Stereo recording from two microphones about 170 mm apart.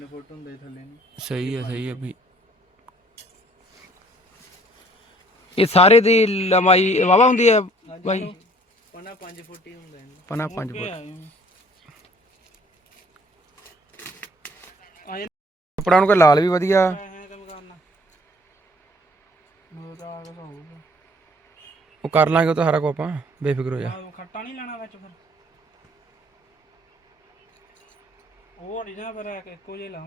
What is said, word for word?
ਫੁੱਟ ਹੁੰਦਾ ਥੱਲੇ ਨੂੰ। ਸਹੀ ਹੈ ਸਹੀ ਹੈ ਬਈ। ਇਹ ਸਾਰੇ ਦੀ ਲੰਬਾਈ ਵਾਵਾ ਹੁੰਦੀ ਹੈ ਬਾਈ? ਪਨਾ ਪੰਜ ਫੁੱਟ ਹੀ ਹੁੰਦਾ ਹੈ। ਪਨਾ ਪੰਜ ਫੁੱਟ। ਕੱਪੜਾ ਨੂੰ ਕੋਈ ਲਾਲ ਵੀ ਵਧੀਆ। ਉਹ ਕਰ ਲਾਂਗੇ ਉਹ ਤਾਂ ਸਾਰਾ ਕੁਝ ਆਪਾਂ, ਬੇਫਿਕਰ ਹੋ ਜਾ। ਖੱਟਾ ਨਹੀਂ ਲੈਣਾ ਵਿੱਚ ਫਿਰ, ਉਹ ਨਹੀਂ ਨਾ ਫਿਰ ਇੱਕੋ ਜਿਹਾ ਲਾਵਾਂ।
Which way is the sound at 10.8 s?
40° left (ahead or behind).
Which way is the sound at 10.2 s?
15° left (ahead or behind).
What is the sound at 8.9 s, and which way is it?
Speech, 55° left (ahead or behind).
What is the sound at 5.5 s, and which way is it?
A man's voice, 35° left (ahead or behind).